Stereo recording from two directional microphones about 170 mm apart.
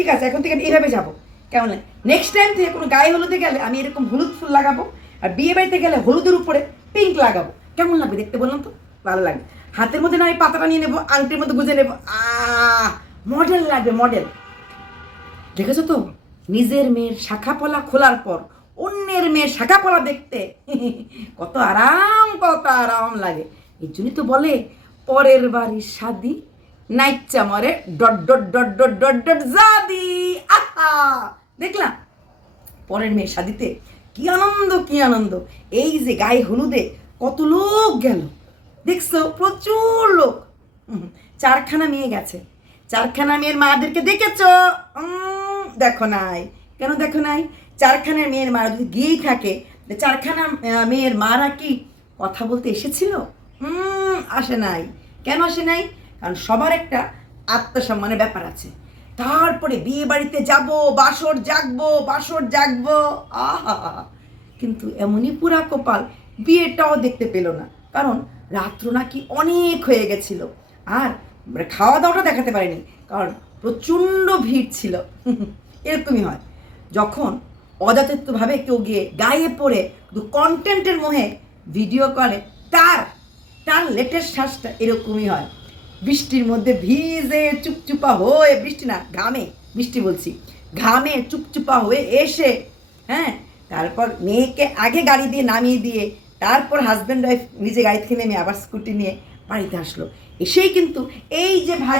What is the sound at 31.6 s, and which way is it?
Speech, 10° right (ahead or behind).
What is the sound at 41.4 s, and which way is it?
A woman's voice, 10° right (ahead or behind).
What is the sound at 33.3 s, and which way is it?
Speech, 15° right (ahead or behind).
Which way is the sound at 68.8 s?
5° right (ahead or behind).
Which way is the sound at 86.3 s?
10° right (ahead or behind).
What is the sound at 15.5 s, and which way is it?
Speech, 10° right (ahead or behind).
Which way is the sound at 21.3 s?
10° right (ahead or behind).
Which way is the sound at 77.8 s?
10° right (ahead or behind).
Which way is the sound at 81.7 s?
15° right (ahead or behind).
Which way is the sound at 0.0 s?
5° right (ahead or behind).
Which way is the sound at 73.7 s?
10° right (ahead or behind).